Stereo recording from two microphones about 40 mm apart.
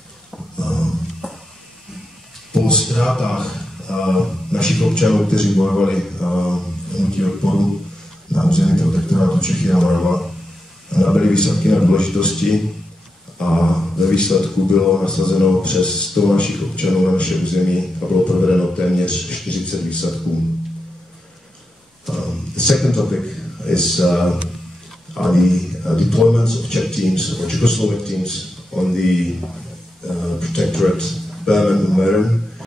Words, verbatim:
Po ztrátách našich občanů, kteří bojovali v hnutí odporu na území protektorátu Čechy a Morava, nabyly výsadky na důležitosti a ve výsledku bylo nasazeno přes sto našich občanů na naše území a bylo provedeno téměř čtyřicet výsadků. The second topic is uh, are the uh, deployments of Czech teams or Czechoslovak teams on the uh, protectorate Bermen and Mähren.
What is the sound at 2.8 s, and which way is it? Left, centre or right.
Speech, centre.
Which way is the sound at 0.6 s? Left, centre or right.
Centre.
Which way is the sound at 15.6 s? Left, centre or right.
Left.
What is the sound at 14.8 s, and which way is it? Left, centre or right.
Speech, centre.